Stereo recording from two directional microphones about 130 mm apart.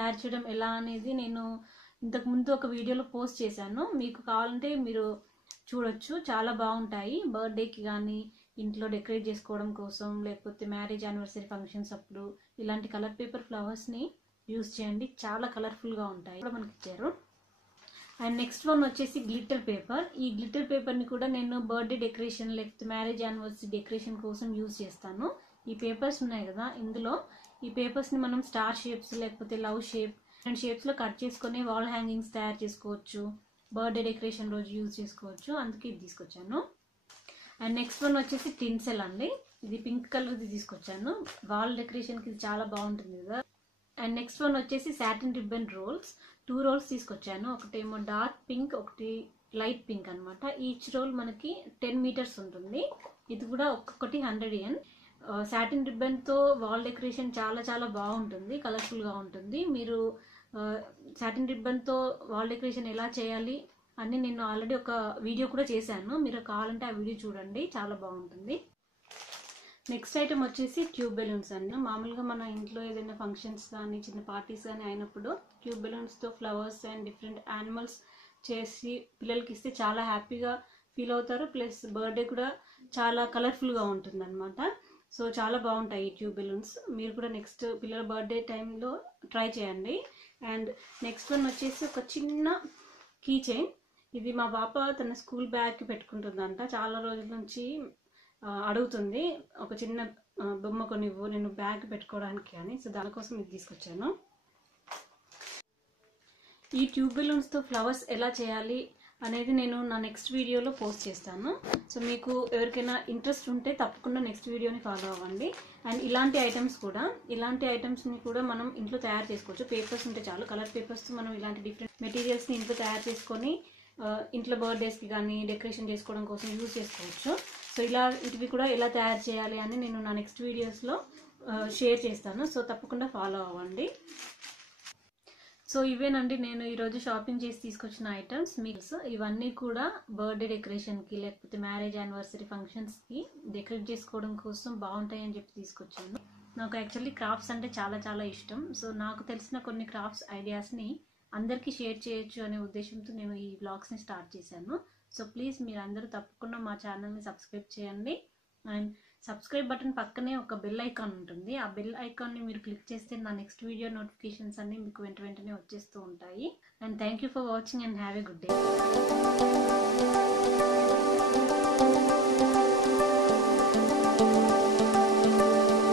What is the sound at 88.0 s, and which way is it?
Speech, 10° right (ahead or behind).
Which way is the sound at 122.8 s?
15° right (ahead or behind).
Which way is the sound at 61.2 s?
15° right (ahead or behind).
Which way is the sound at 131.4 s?
20° right (ahead or behind).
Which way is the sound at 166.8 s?
Centre (ahead or behind).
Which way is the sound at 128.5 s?
20° right (ahead or behind).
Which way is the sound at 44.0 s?
15° right (ahead or behind).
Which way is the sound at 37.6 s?
15° right (ahead or behind).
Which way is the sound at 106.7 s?
20° right (ahead or behind).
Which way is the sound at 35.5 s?
15° right (ahead or behind).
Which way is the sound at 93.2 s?
20° right (ahead or behind).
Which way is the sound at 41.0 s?
20° right (ahead or behind).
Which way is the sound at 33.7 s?
15° right (ahead or behind).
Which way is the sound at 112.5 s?
20° right (ahead or behind).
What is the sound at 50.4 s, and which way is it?
A woman's voice, 20° right (ahead or behind).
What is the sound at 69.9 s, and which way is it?
A woman's voice, 15° right (ahead or behind).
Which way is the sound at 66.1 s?
15° right (ahead or behind).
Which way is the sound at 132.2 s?
20° right (ahead or behind).